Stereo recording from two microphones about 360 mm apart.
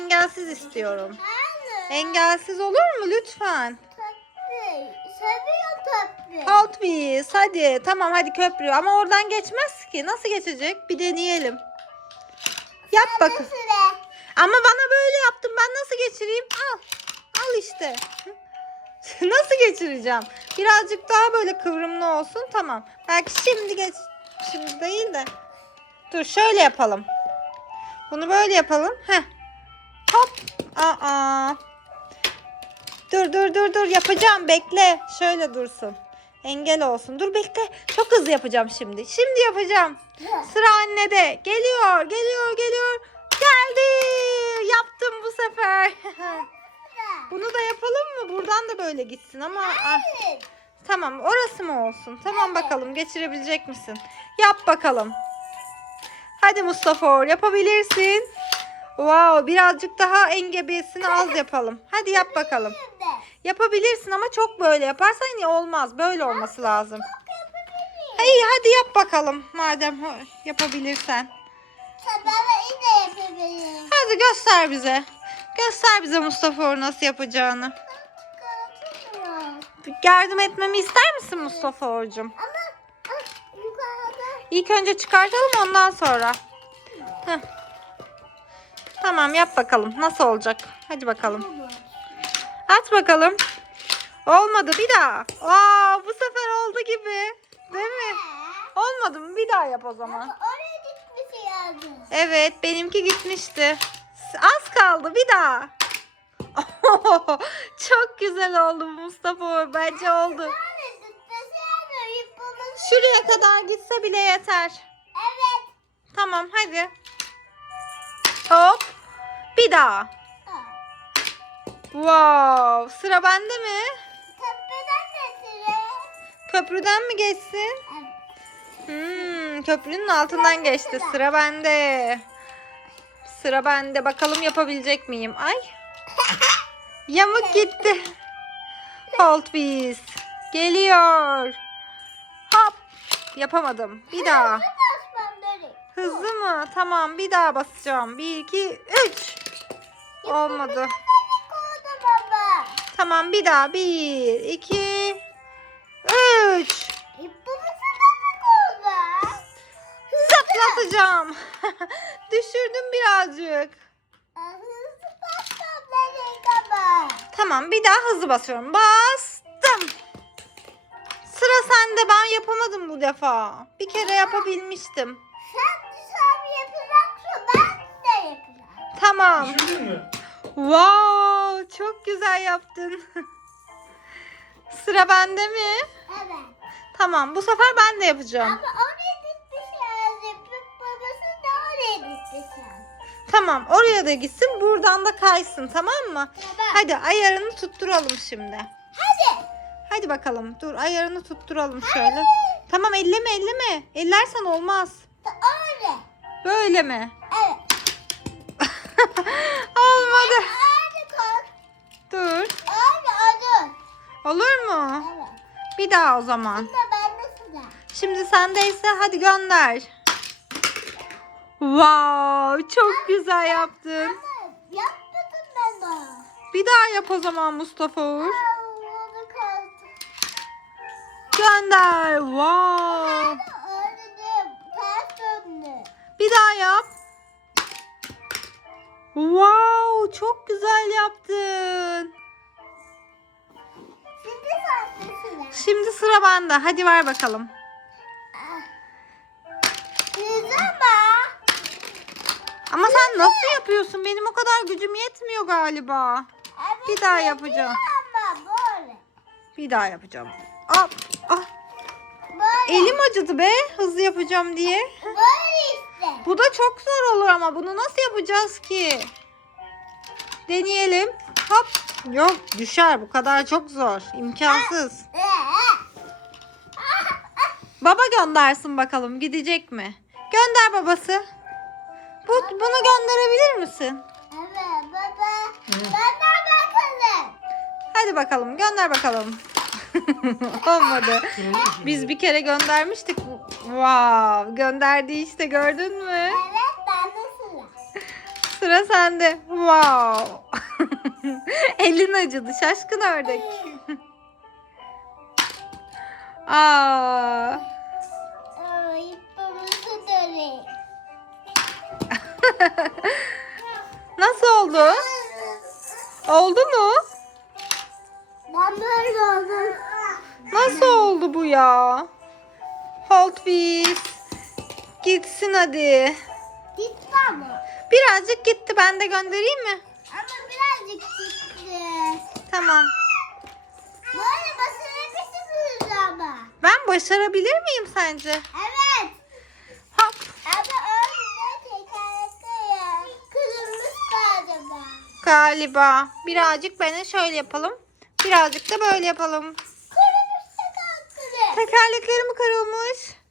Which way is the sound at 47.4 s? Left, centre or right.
Centre.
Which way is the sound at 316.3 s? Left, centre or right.
Centre.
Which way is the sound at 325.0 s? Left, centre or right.
Centre.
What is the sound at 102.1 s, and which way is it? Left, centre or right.
A woman's voice, centre.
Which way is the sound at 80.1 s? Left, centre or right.
Centre.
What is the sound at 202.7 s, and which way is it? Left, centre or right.
A woman's voice, centre.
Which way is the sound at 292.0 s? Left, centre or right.
Centre.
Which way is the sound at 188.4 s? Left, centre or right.
Centre.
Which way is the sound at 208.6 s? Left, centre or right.
Centre.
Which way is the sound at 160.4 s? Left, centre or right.
Centre.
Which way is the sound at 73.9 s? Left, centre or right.
Centre.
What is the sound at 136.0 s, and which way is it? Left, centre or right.
Music, centre.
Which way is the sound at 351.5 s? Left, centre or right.
Centre.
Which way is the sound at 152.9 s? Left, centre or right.
Centre.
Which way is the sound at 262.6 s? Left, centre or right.
Centre.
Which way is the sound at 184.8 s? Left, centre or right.
Centre.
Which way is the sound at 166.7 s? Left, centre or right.
Centre.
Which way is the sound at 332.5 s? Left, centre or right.
Centre.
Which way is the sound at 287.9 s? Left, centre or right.
Centre.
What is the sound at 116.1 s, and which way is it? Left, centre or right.
A woman's voice, centre.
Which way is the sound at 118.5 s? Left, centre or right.
Centre.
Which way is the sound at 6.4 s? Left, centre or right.
Centre.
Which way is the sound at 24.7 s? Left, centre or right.
Centre.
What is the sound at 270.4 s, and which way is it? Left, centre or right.
A woman's voice, centre.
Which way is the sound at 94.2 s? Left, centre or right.
Centre.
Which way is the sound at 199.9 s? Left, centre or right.
Centre.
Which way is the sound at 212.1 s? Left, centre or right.
Centre.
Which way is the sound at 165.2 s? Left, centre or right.
Centre.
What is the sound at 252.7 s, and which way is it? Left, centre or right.
Speech, centre.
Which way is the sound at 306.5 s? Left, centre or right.
Centre.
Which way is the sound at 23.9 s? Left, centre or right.
Centre.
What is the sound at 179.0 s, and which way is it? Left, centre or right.
Music, centre.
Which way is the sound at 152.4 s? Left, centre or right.
Centre.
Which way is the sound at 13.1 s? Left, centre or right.
Centre.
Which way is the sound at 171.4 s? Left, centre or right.
Centre.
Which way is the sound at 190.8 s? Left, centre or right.
Centre.